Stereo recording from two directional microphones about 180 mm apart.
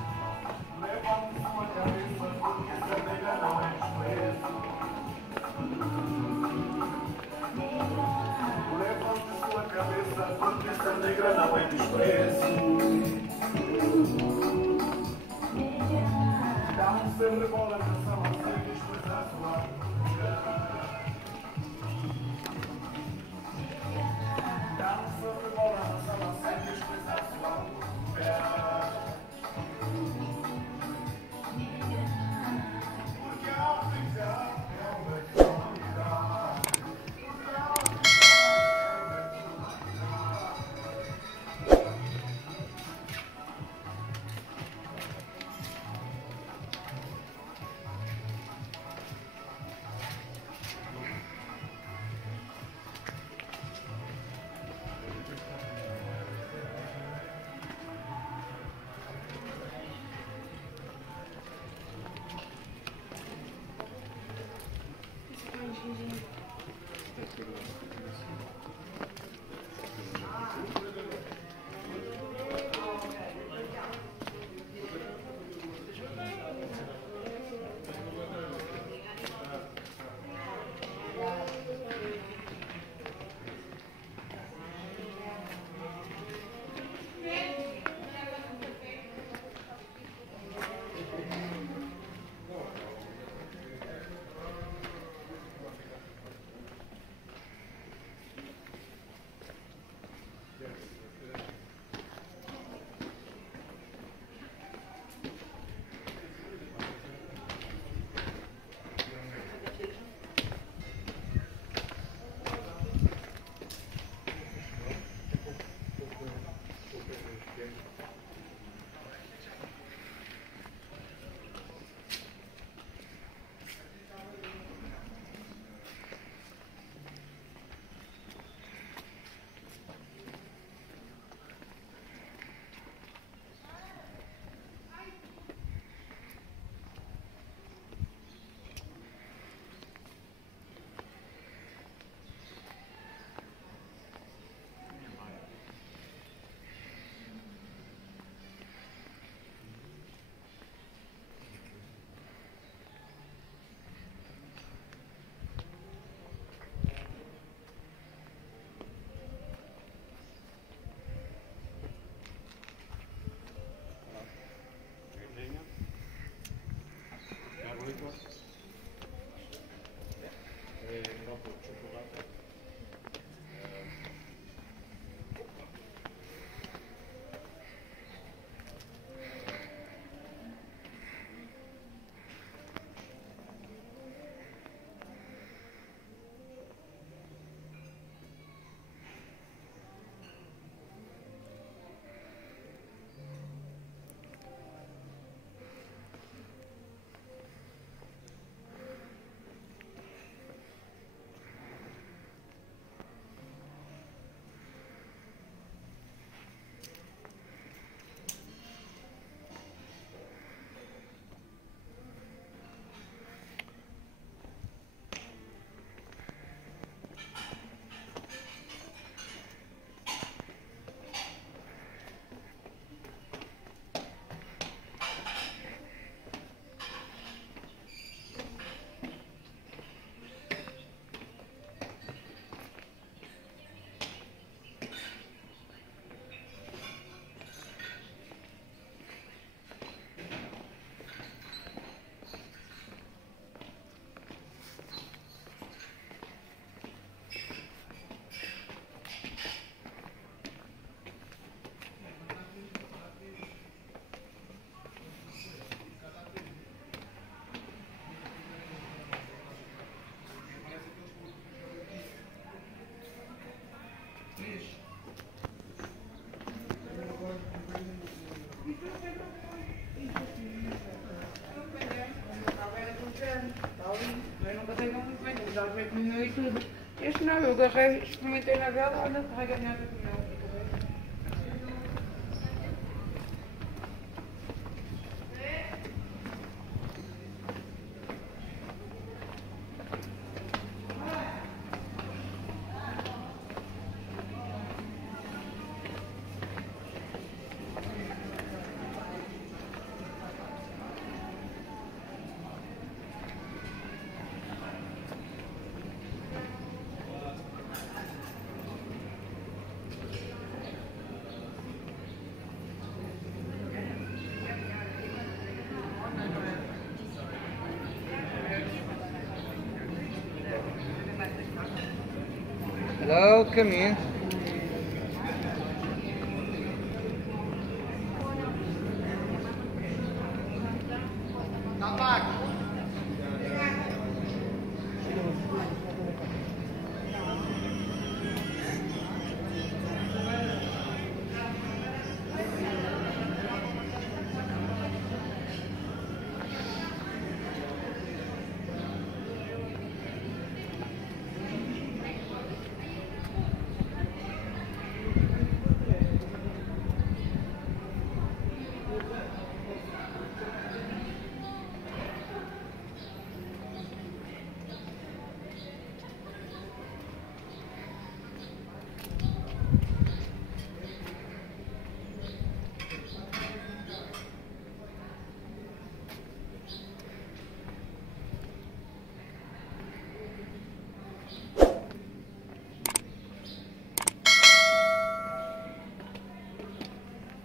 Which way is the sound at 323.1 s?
75° left (ahead or behind).